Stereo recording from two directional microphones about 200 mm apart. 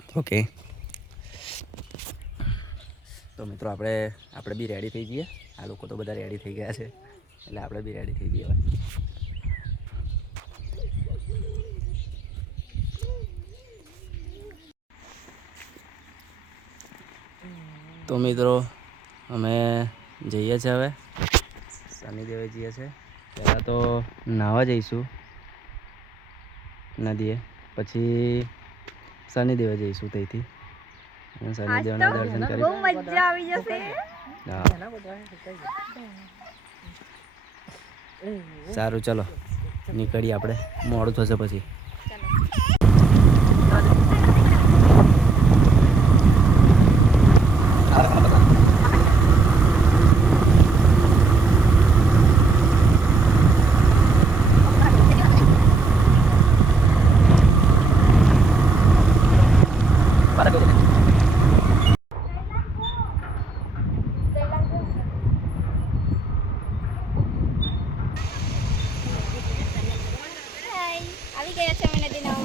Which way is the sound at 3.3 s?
Centre (ahead or behind).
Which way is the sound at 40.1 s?
20° right (ahead or behind).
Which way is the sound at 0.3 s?
15° left (ahead or behind).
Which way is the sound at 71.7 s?
5° left (ahead or behind).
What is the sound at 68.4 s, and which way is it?
Vehicle, 50° left (ahead or behind).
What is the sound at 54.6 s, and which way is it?
Vehicle, centre (ahead or behind).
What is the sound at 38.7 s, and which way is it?
Speech, centre (ahead or behind).